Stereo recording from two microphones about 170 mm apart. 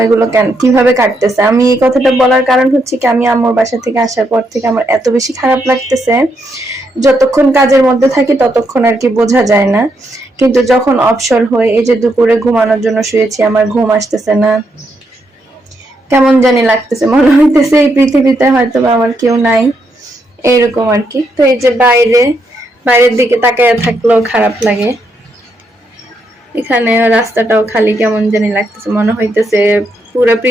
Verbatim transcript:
এগুলো কেন কিভাবে কাটতেছে। আমি এই কথাটা বলার কারণ হচ্ছে কি, আমি আমার বাসা থেকে আসার পর থেকে আমার এত বেশি খারাপ লাগতেছে, যতক্ষণ কাজের মধ্যে থাকি ততক্ষণ আর কি বোঝা যায় না, কিন্তু যখন অবসর হয়ে এই যে দুপুরে ঘুমানোর জন্য শুয়েছি, আমার ঘুম আসতেছে না, কেমন জানি লাগতেছে, মনে হইতেছে এই পৃথিবীতে হয়তো আমার কেউ নাই, এইরকম আর কি। তো এই যে বাইরে বাইরের দিকে তাকায় থাকলেও খারাপ লাগে, এখানে রাস্তাটাও খালি কেমন জানি লাগতেছে, মনে হইতেছে পুরো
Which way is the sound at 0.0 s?
20° right (ahead or behind).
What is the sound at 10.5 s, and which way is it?
Speech, centre (ahead or behind).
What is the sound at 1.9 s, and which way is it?
Speech, centre (ahead or behind).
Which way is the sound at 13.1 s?
20° right (ahead or behind).